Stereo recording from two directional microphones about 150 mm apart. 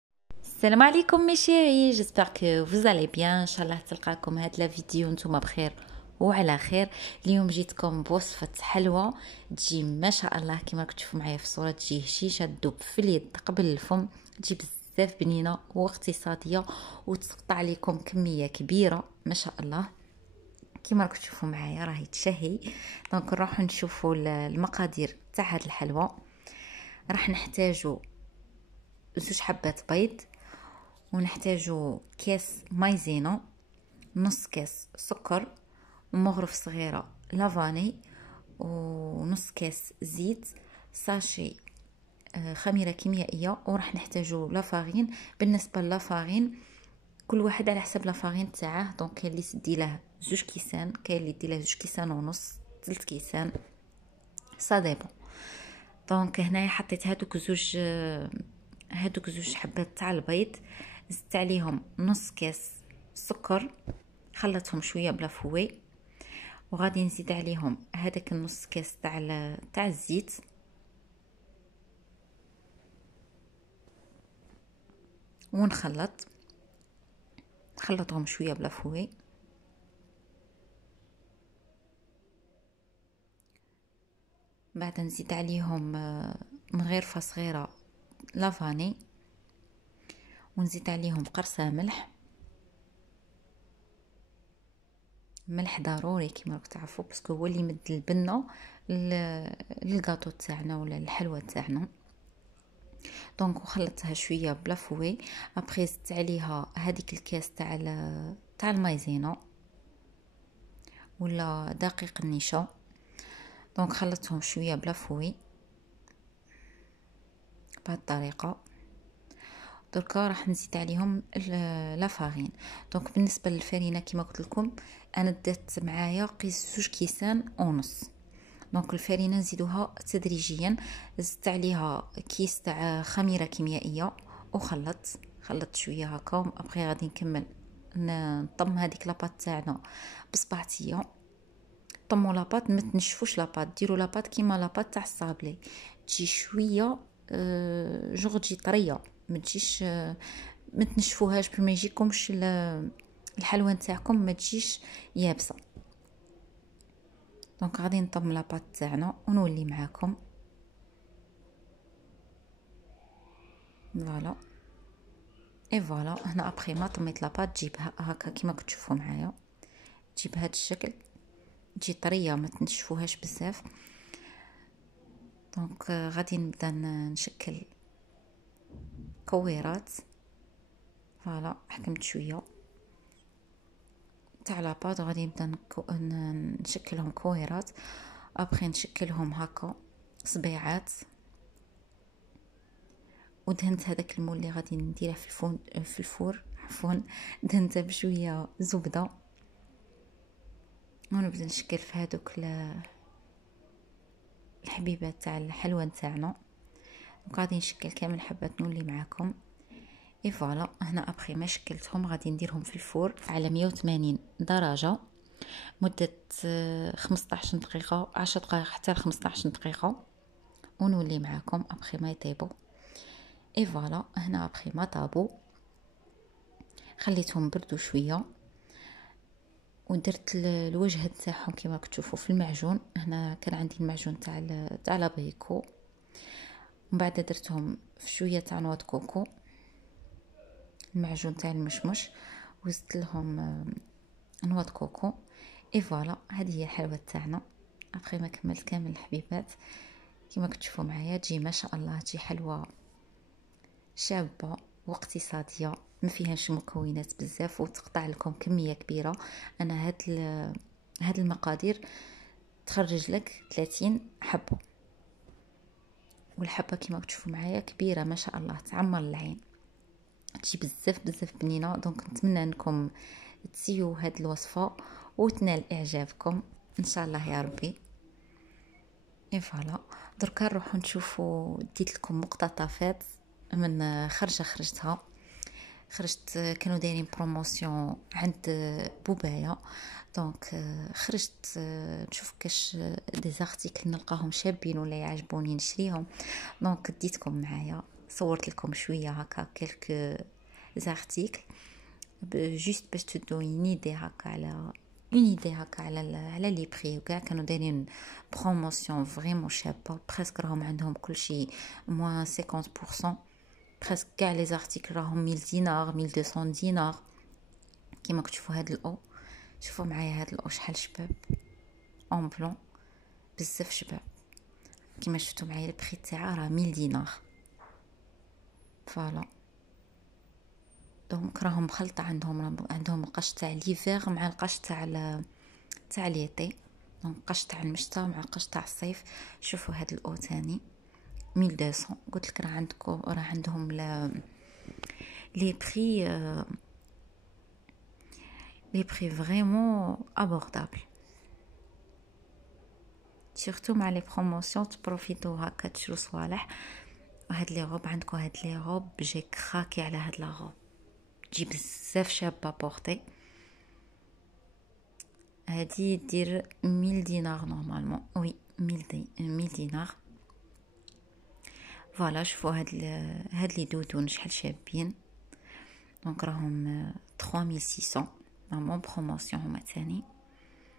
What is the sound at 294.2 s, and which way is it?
Speech, 25° right (ahead or behind).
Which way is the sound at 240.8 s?
30° right (ahead or behind).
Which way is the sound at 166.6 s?
20° right (ahead or behind).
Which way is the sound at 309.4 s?
20° right (ahead or behind).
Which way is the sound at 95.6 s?
30° right (ahead or behind).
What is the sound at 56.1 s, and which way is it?
A woman's voice, 10° right (ahead or behind).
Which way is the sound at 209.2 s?
20° right (ahead or behind).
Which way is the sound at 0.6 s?
50° right (ahead or behind).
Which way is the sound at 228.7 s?
35° right (ahead or behind).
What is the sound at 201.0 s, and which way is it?
Speech, 20° right (ahead or behind).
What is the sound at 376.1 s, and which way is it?
Speech, 15° right (ahead or behind).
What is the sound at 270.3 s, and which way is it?
Speech, 30° right (ahead or behind).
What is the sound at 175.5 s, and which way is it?
Speech, 20° right (ahead or behind).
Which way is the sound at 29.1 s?
25° right (ahead or behind).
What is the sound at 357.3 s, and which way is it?
A woman's voice, 15° right (ahead or behind).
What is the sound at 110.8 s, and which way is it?
Speech, 25° right (ahead or behind).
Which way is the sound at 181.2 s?
25° right (ahead or behind).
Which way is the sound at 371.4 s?
15° right (ahead or behind).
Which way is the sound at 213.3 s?
40° right (ahead or behind).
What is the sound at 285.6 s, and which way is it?
Speech, 25° right (ahead or behind).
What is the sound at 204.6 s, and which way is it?
Speech, 25° right (ahead or behind).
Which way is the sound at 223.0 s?
35° right (ahead or behind).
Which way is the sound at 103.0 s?
20° right (ahead or behind).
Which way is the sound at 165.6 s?
25° right (ahead or behind).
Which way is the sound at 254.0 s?
25° right (ahead or behind).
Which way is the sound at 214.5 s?
45° right (ahead or behind).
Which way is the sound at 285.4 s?
25° right (ahead or behind).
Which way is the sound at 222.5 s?
20° right (ahead or behind).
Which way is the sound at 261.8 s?
25° right (ahead or behind).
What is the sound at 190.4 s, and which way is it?
Speech, 30° right (ahead or behind).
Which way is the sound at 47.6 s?
25° right (ahead or behind).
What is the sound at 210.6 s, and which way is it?
Speech, 20° right (ahead or behind).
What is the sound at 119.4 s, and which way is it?
A woman's voice, 25° right (ahead or behind).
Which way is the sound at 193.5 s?
30° right (ahead or behind).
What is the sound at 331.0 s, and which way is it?
Speech, 20° right (ahead or behind).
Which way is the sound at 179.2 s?
25° right (ahead or behind).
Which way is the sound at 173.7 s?
10° right (ahead or behind).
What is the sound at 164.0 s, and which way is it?
Speech, 25° right (ahead or behind).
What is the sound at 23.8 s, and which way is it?
A woman's voice, 25° right (ahead or behind).